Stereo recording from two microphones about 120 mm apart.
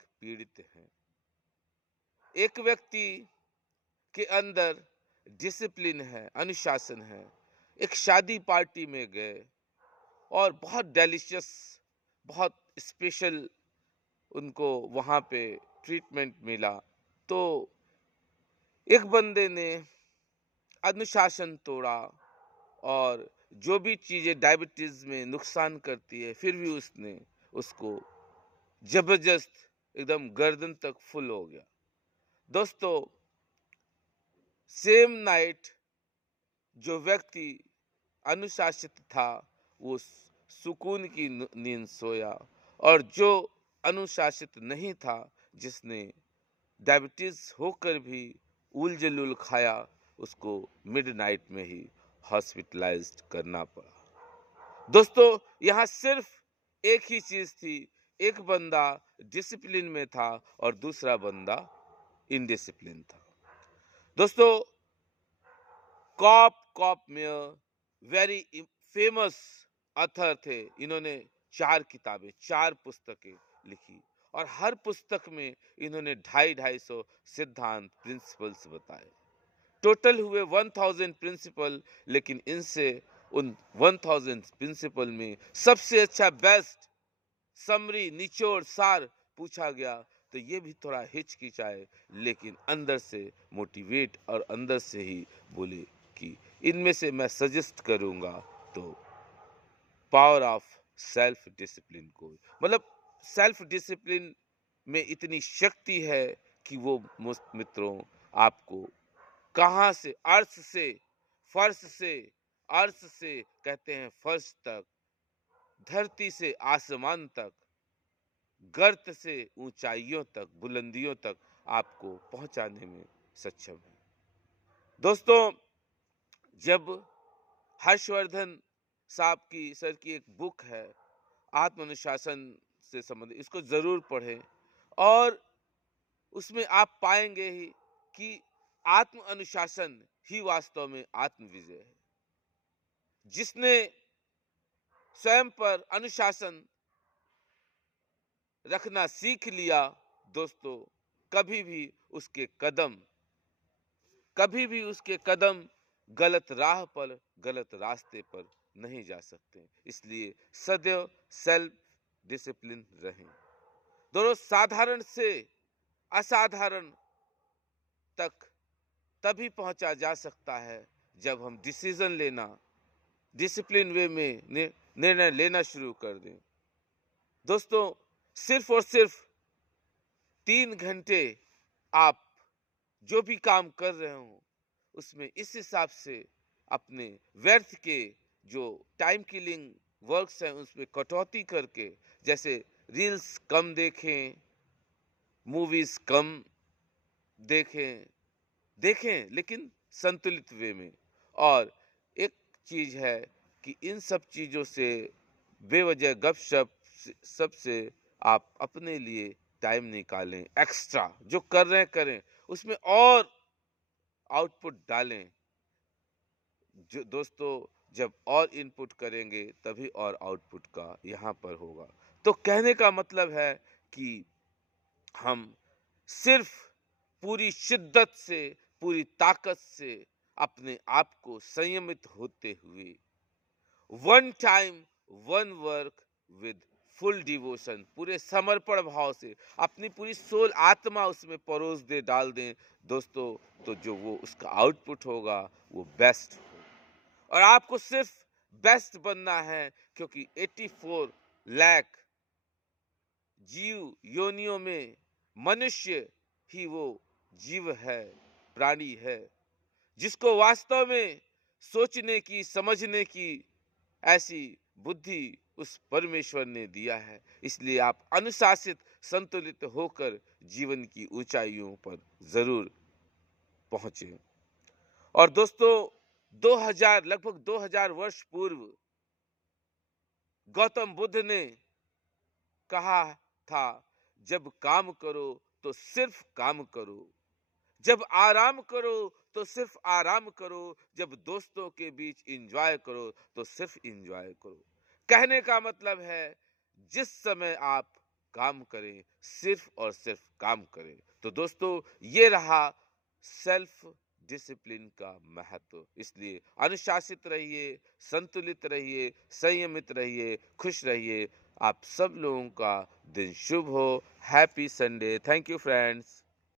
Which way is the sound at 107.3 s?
30° left (ahead or behind).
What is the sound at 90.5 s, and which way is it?
A man's voice, 30° left (ahead or behind).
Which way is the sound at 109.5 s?
30° left (ahead or behind).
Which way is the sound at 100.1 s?
30° left (ahead or behind).